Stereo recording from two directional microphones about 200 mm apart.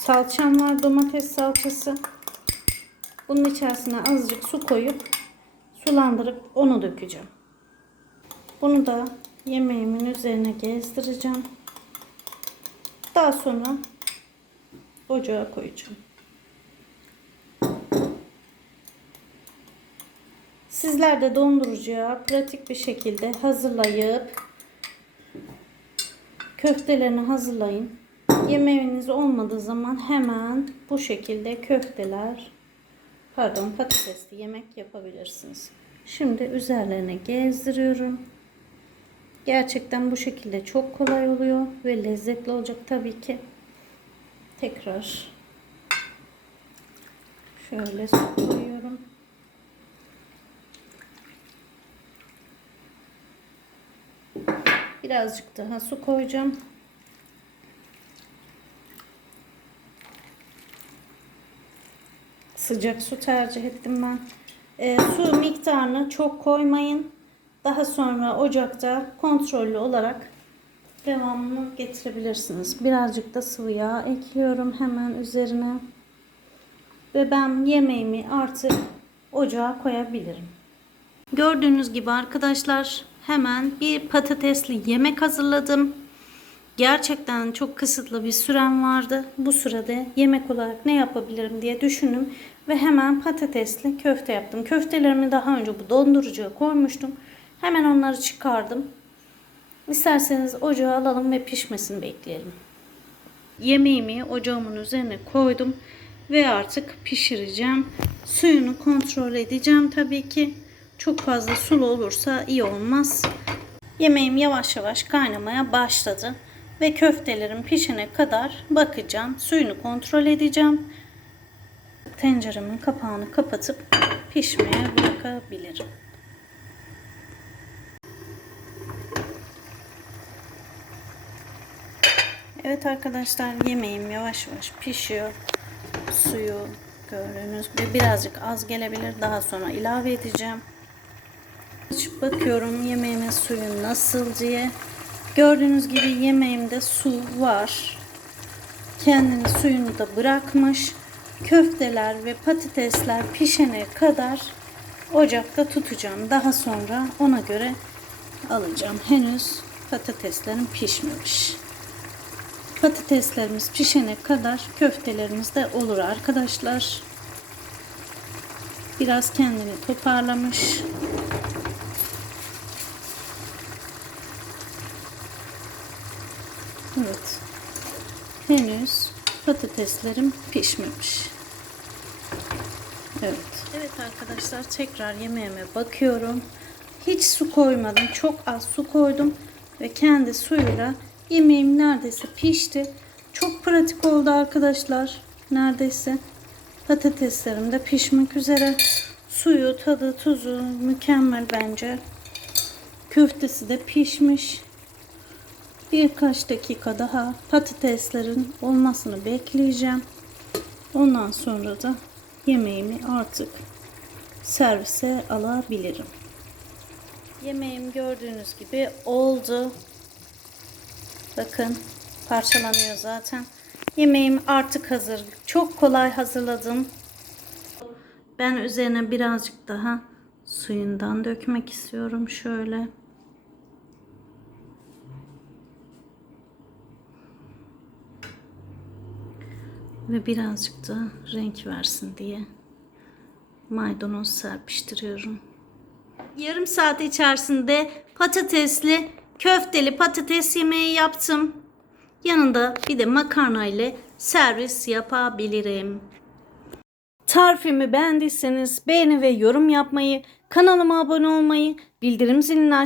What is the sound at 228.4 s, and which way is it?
Speech, 5° right (ahead or behind).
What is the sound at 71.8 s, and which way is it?
A woman's voice, 20° right (ahead or behind).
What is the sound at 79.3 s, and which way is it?
Speech, 10° right (ahead or behind).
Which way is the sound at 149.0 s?
25° right (ahead or behind).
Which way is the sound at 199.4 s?
10° right (ahead or behind).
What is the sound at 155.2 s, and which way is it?
Speech, centre (ahead or behind).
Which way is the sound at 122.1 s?
10° right (ahead or behind).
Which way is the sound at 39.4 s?
40° right (ahead or behind).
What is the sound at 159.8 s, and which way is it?
Speech, 20° right (ahead or behind).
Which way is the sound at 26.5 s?
35° right (ahead or behind).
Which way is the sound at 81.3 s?
5° right (ahead or behind).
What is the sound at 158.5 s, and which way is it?
Speech, 30° right (ahead or behind).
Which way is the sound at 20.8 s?
35° right (ahead or behind).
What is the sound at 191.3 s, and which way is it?
Speech, 25° right (ahead or behind).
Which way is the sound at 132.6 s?
15° right (ahead or behind).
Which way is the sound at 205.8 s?
25° right (ahead or behind).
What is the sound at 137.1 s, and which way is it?
A woman's voice, 15° right (ahead or behind).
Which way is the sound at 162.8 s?
30° right (ahead or behind).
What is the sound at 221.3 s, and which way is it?
Speech, centre (ahead or behind).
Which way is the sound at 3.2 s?
35° right (ahead or behind).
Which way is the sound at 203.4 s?
35° right (ahead or behind).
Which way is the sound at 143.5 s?
Centre (ahead or behind).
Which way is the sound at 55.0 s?
40° right (ahead or behind).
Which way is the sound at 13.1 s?
35° right (ahead or behind).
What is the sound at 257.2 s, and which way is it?
A woman's voice, 10° left (ahead or behind).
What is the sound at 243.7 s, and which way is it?
A woman's voice, 5° right (ahead or behind).